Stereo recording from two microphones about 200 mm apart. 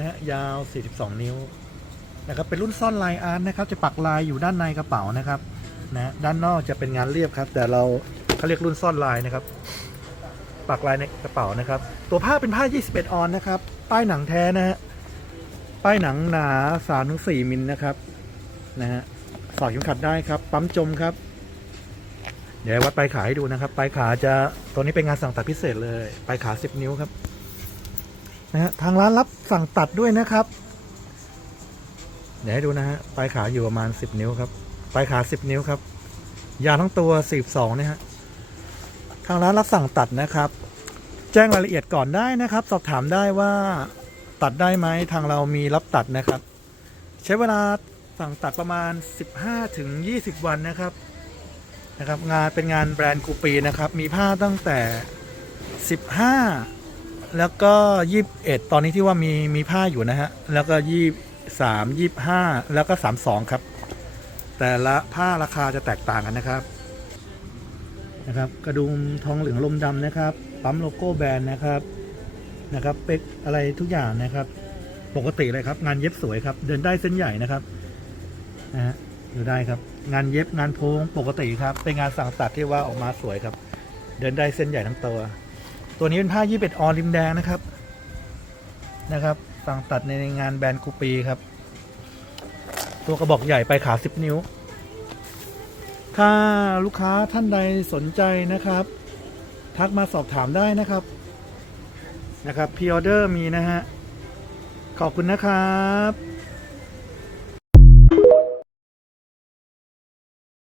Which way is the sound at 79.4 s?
Centre (ahead or behind).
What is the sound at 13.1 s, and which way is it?
Speech, 10° left (ahead or behind).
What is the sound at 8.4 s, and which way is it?
A man's voice, centre (ahead or behind).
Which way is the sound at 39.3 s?
15° right (ahead or behind).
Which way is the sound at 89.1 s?
5° left (ahead or behind).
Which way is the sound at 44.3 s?
5° left (ahead or behind).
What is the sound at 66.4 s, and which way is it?
Speech, 5° left (ahead or behind).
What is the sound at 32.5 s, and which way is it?
Speech, 10° right (ahead or behind).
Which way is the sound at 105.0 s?
10° left (ahead or behind).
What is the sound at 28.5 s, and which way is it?
Speech, 15° right (ahead or behind).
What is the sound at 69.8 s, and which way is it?
Speech, 10° left (ahead or behind).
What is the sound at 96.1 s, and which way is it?
Speech, centre (ahead or behind).